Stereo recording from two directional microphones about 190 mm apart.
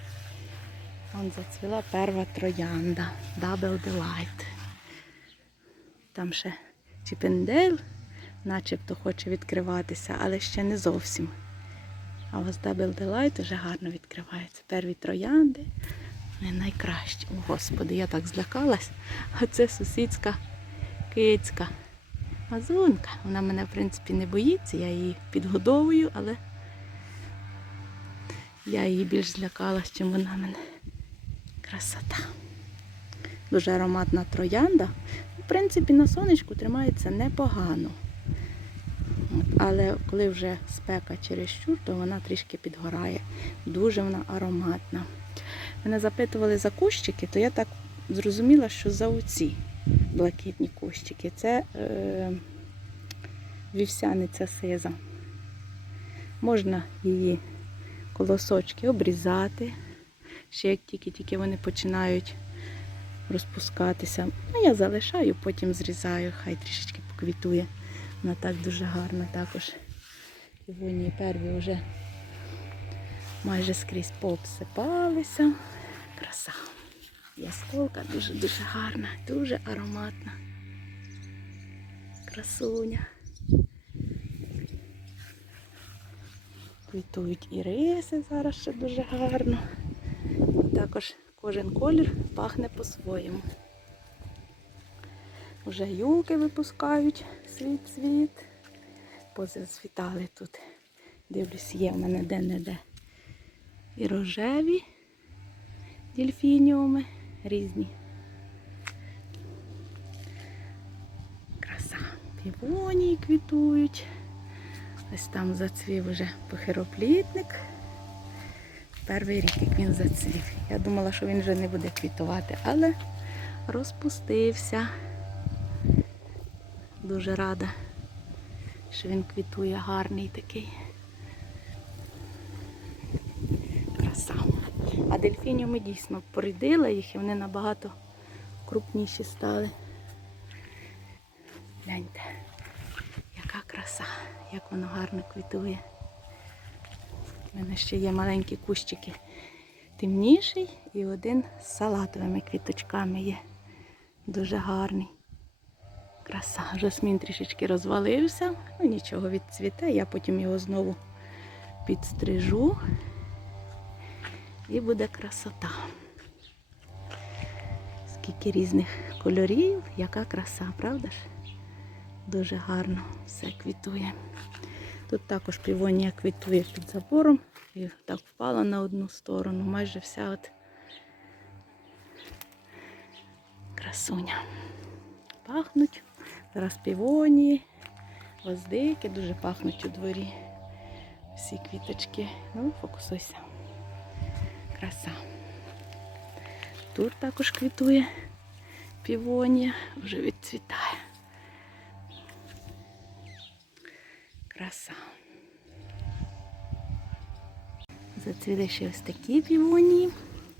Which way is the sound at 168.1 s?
5° left (ahead or behind).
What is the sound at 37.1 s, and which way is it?
Speech, 20° left (ahead or behind).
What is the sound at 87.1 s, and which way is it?
Speech, centre (ahead or behind).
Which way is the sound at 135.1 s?
10° left (ahead or behind).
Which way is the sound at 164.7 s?
5° left (ahead or behind).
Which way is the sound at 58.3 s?
5° left (ahead or behind).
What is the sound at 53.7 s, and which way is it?
Speech, centre (ahead or behind).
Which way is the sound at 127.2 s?
Centre (ahead or behind).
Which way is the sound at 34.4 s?
10° left (ahead or behind).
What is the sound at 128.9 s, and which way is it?
Speech, 5° left (ahead or behind).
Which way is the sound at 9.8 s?
Centre (ahead or behind).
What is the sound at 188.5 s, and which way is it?
Speech, centre (ahead or behind).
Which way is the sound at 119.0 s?
10° right (ahead or behind).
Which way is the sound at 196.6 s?
Centre (ahead or behind).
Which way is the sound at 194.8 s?
Centre (ahead or behind).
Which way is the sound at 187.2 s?
10° right (ahead or behind).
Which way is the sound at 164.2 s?
10° left (ahead or behind).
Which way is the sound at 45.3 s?
5° right (ahead or behind).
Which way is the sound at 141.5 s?
10° left (ahead or behind).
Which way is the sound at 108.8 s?
10° right (ahead or behind).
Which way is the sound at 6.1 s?
5° right (ahead or behind).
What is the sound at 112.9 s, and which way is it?
Speech, centre (ahead or behind).